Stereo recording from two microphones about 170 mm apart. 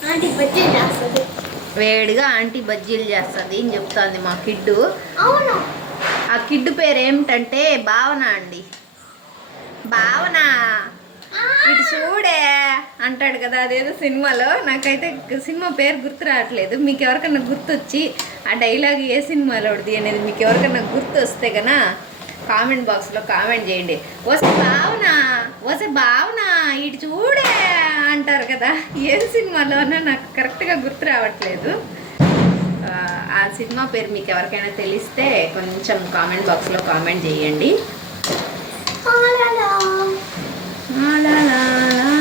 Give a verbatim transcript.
వేడిగా ఆంటీ బజ్జీలు చేస్తుంది అని చెప్తుంది మా కిడ్డు. ఆ కిడ్డు పేరు ఏమిటంటే భావన అండి. భావన ఇటు చూడే అంటాడు కదా, అదేదో సినిమాలో. నాకైతే సినిమా పేరు గుర్తు రావట్లేదు. మీకు ఎవరికన్నా గుర్తొచ్చి ఆ డైలాగ్ ఏ సినిమాలోది అనేది మీకు ఎవరికన్నా గుర్తు వస్తే కన్నా కామెంట్ బాక్స్లో కామెంట్ చేయండి. వస్తే భావన వస్తే భావన ఇటు చూడే అంటారు కదా, ఏ సినిమాలోనో నాకు కరెక్ట్గా గుర్తు రావట్లేదు. ఆ సినిమా పేరు మీకు ఎవరికైనా తెలిస్తే కొంచెం కామెంట్ బాక్స్లో కామెంట్ చేయండి.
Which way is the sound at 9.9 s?
85° right.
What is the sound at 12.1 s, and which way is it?
A woman's voice, 90° right.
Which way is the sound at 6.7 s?
75° right (ahead or behind).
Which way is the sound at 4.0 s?
80° right.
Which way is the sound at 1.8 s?
85° right.